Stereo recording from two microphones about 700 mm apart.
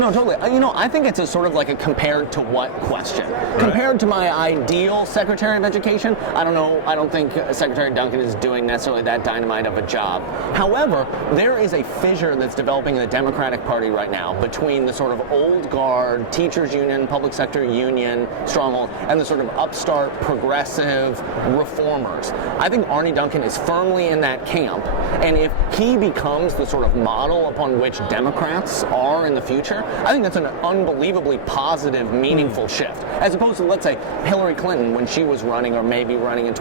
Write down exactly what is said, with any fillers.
No, totally. You know, I think it's a sort of like a compared to what question. Right. Compared to my ideal Secretary of Education, I don't know, I don't think Secretary Duncan is doing necessarily that dynamite of a job. However, there is a fissure that's developing in the Democratic Party right now between the sort of old guard, teachers union, public sector union, stronghold, and the sort of upstart, progressive reformers. I think Arne Duncan is firmly in that camp, and if he becomes the sort of model upon which Democrats are in the future, I think that's an unbelievably positive, meaningful shift, as opposed to, let's say, Hillary Clinton when she was running or maybe running in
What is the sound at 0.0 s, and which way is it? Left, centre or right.
Speech, right.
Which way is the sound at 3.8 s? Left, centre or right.
Right.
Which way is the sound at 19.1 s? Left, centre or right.
Right.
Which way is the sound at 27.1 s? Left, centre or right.
Right.